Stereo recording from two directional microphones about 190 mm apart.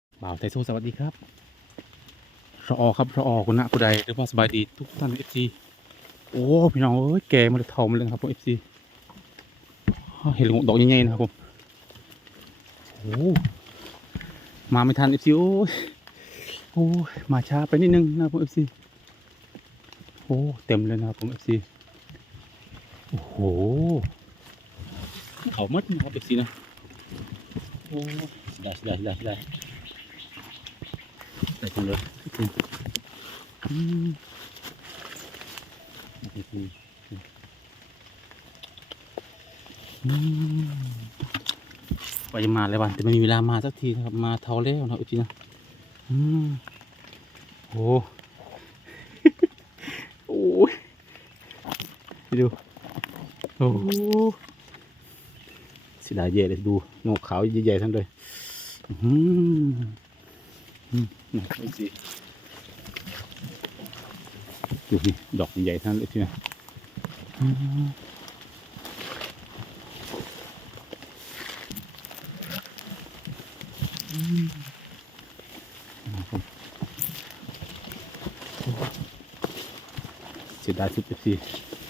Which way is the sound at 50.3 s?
15° left (ahead or behind).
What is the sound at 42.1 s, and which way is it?
Speech, 10° left (ahead or behind).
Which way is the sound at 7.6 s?
10° left (ahead or behind).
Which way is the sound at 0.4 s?
45° left (ahead or behind).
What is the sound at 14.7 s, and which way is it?
Speech, 20° left (ahead or behind).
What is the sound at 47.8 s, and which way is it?
Speech, 10° left (ahead or behind).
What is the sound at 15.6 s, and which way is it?
Speech, 25° left (ahead or behind).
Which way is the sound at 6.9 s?
10° right (ahead or behind).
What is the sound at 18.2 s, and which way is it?
Speech, 20° left (ahead or behind).